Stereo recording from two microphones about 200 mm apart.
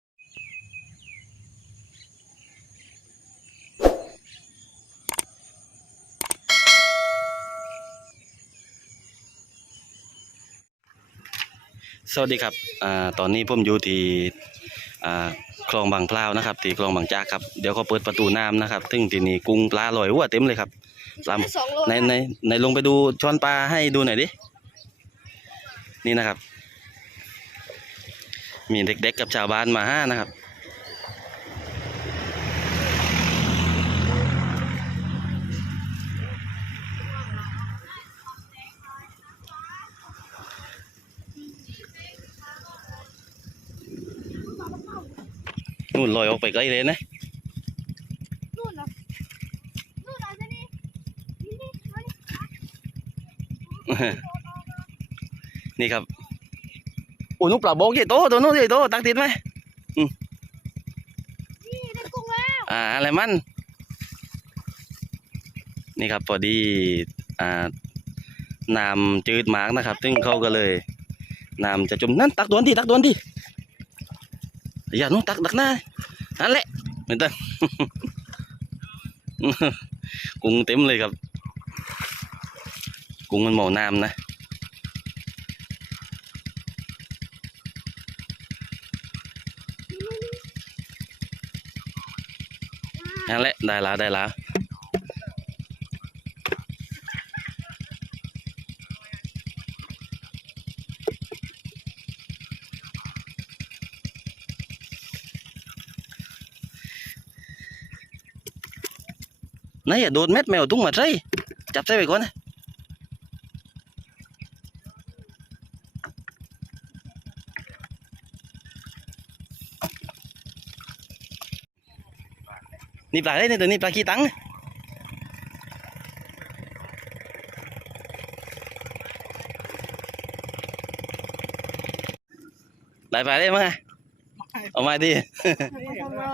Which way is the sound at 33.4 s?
30° left (ahead or behind).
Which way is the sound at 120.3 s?
45° left (ahead or behind).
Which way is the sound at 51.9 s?
5° left (ahead or behind).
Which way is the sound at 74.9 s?
Centre (ahead or behind).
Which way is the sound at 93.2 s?
Centre (ahead or behind).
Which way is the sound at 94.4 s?
35° left (ahead or behind).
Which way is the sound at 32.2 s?
50° left (ahead or behind).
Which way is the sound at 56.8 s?
30° right (ahead or behind).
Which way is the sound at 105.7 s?
30° left (ahead or behind).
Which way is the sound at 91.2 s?
50° left (ahead or behind).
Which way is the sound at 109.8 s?
10° left (ahead or behind).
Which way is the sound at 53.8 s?
5° left (ahead or behind).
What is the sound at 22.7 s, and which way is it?
Speech, 25° left (ahead or behind).